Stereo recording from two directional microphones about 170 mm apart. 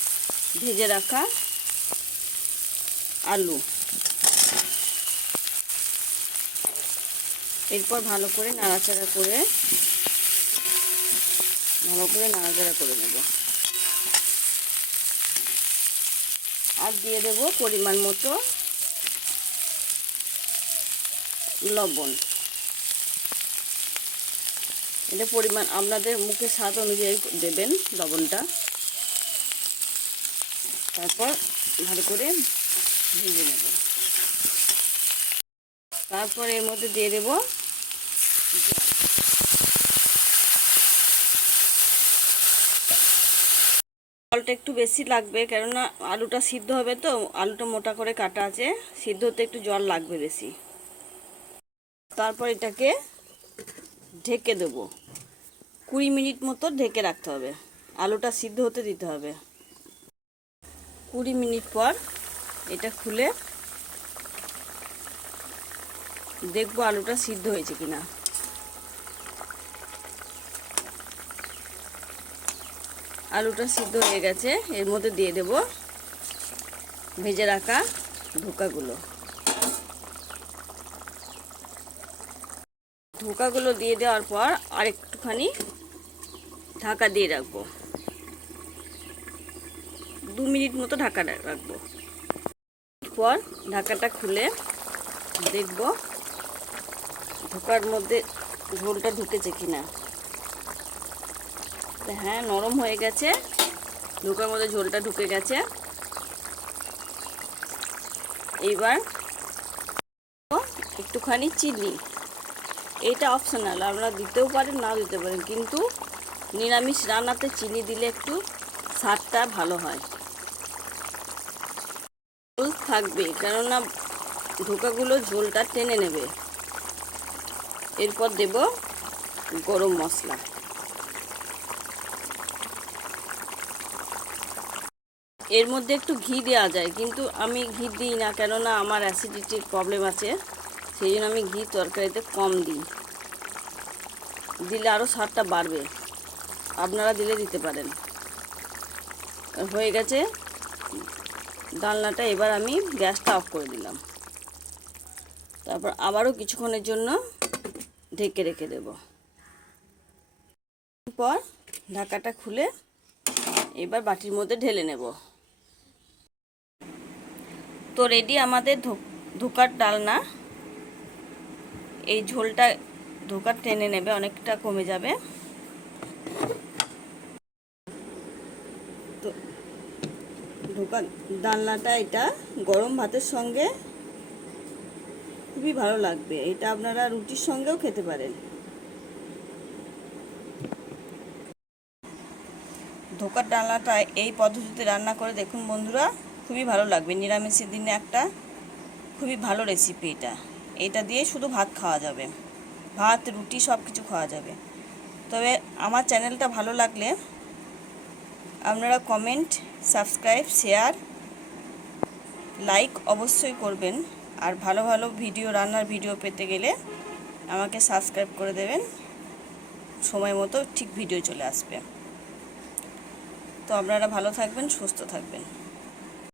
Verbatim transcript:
ভেজে রাখা আলু। এরপর ভালো করে নাড়াচাড়া করে ভালো করে নাড়াচাড়া করে নেব। আর দিয়ে দেব পরিমাণ মতো লবণ। এটা পরিমাণ আপনাদের মুখের স্বাদ অনুযায়ী দেবেন লবণটা। তারপর ভালো করে ভেজে নেব। তারপর এর মধ্যে দিয়ে দেব জল। জলটা একটু বেশি লাগবে, কেননা আলুটা সিদ্ধ হবে তো, আলুটা মোটা করে কাটা আছে, সিদ্ধ হতে একটু জল লাগবে বেশি। তারপর এটাকে ঢেকে দেব। কুড়ি মিনিট মতো ঢেকে রাখতে হবে, আলুটা সিদ্ধ হতে দিতে হবে। কুড়ি মিনিট পর এটা খুলে দেখবো আলুটা সিদ্ধ হয়েছে কিনা। আলুটা সিদ্ধ হয়ে গেছে। এর মধ্যে দিয়ে দেব ভেজে রাখা ধোকাগুলো। ধোকাগুলো দিয়ে দেওয়ার পর আর একটুখানি ঢাকা দিয়ে রাখবো। দু মিনিট মতো ঢাকা রাখবো। পর ঢাকাটা খুলে দেখব ধোকার মধ্যে ঝোলটা ঢুকেছে কিনা। হ্যাঁ, নরম হয়ে গেছে, ধোকার মধ্যে ঝোলটা ঢুকে গেছে। এইবার একটুখানি চিনি, এটা অপশনাল, আপনারা দিতেও পারেন নাও দিতে পারেন, কিন্তু নিরামিষ রান্নাতে চিনি দিলে একটু স্বাদটা ভালো হয়। ঝোল থাকবে, কেননা ধোকাগুলো ঝোলটা টেনে নেবে। এরপর দেব গরম মশলা। এর মধ্যে একটু ঘি দেওয়া যায়, কিন্তু আমি ঘি দিই না, কেননা আমার অ্যাসিডিটির প্রবলেম আছে, সেই জন্য আমি ঘি তরকারিতে কম দিই। দিলে আরও স্বাদটা বাড়বে, আপনারা দিলে দিতে পারেন। হয়ে গেছে ডালনাটা। এবার আমি গ্যাসটা অফ করে দিলাম। তারপর আবারও কিছুক্ষণের জন্য ঢেকে রেখে দেব। পর ঢাকাটা খুলে এবার বাটির মধ্যে ঢেলে নেব। তো রেডি আমাদের ধোকার ডালনা। এই ঝোলটা ধোকা টেনে নেবে, অনেকটা কমে যাবে। তো ধোকা ডালনাটা এটা গরম ভাতের সঙ্গে খুবই ভালো লাগবে। এটা আপনারা রুটির সঙ্গেও খেতে পারেন। ধোকার ডালনাটা এই পদ্ধতিতে রান্না করে দেখুন বন্ধুরা, খুবই ভালো লাগবে। নিরামিষের দিনে একটা খুবই ভালো রেসিপি এটা। এটা দিয়ে শুধু ভাত খাওয়া যাবে, ভাত রুটি সব কিছু খাওয়া যাবে। তবে আমার চ্যানেলটা ভালো লাগলে আপনারা কমেন্ট, সাবস্ক্রাইব, শেয়ার, লাইক অবশ্যই করবেন। আর ভালো ভালো ভিডিও, রান্নার ভিডিও পেতে গেলে আমাকে সাবস্ক্রাইব করে দেবেন, সময় মতো ঠিক ভিডিও চলে আসবে। তো আপনারা ভালো থাকবেন, সুস্থ থাকবেন।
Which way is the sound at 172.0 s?
5° left (ahead or behind).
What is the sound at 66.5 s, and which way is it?
Speech, centre (ahead or behind).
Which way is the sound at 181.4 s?
20° right (ahead or behind).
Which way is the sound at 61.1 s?
5° right (ahead or behind).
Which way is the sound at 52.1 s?
10° right (ahead or behind).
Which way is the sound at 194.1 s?
Centre (ahead or behind).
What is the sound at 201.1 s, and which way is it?
A woman's voice, 30° right (ahead or behind).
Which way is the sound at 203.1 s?
25° right (ahead or behind).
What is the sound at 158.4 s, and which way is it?
Speech, centre (ahead or behind).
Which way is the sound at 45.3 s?
5° left (ahead or behind).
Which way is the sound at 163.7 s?
Centre (ahead or behind).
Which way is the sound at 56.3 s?
5° right (ahead or behind).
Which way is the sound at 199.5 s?
Centre (ahead or behind).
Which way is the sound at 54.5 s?
10° right (ahead or behind).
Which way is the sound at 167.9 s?
5° left (ahead or behind).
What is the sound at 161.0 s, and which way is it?
Speech, 5° right (ahead or behind).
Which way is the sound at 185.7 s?
15° right (ahead or behind).